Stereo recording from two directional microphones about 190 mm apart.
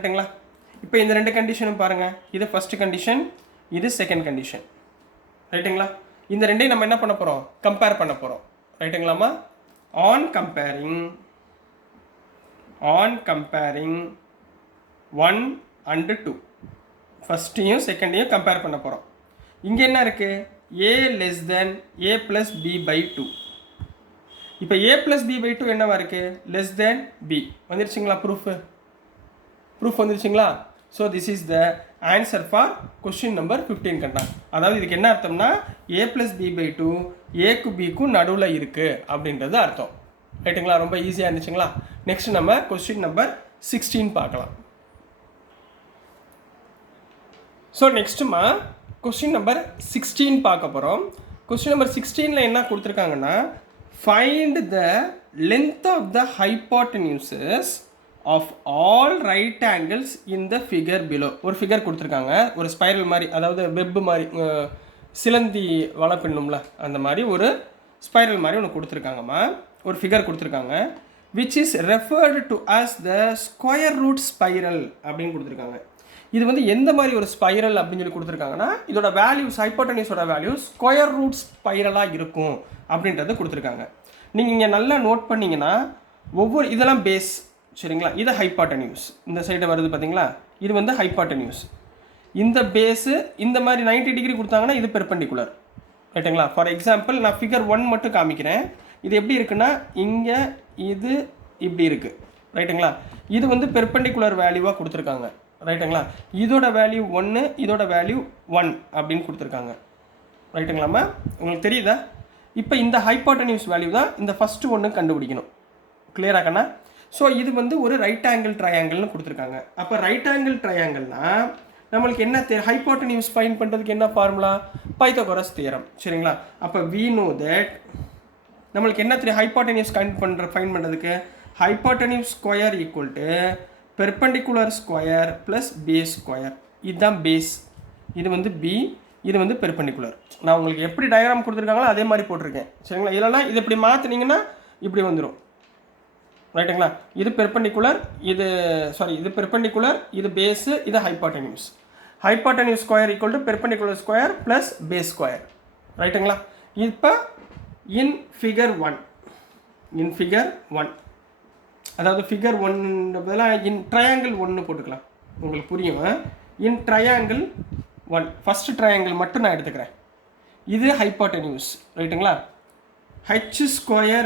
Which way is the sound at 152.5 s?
10° right (ahead or behind).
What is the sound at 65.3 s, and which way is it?
Speech, 30° right (ahead or behind).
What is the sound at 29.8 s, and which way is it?
Speech, 35° right (ahead or behind).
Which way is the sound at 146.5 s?
30° right (ahead or behind).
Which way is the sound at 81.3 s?
40° right (ahead or behind).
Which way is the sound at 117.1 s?
40° right (ahead or behind).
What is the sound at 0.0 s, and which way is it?
Speech, 45° right (ahead or behind).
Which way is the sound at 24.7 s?
40° right (ahead or behind).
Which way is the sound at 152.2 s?
15° right (ahead or behind).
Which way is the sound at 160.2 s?
50° right (ahead or behind).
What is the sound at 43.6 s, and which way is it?
Speech, 45° right (ahead or behind).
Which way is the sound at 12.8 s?
45° right (ahead or behind).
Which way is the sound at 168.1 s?
35° right (ahead or behind).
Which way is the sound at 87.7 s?
30° right (ahead or behind).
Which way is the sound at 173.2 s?
45° right (ahead or behind).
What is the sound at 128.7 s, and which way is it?
Speech, 50° right (ahead or behind).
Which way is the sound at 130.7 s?
50° right (ahead or behind).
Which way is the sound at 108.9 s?
40° right (ahead or behind).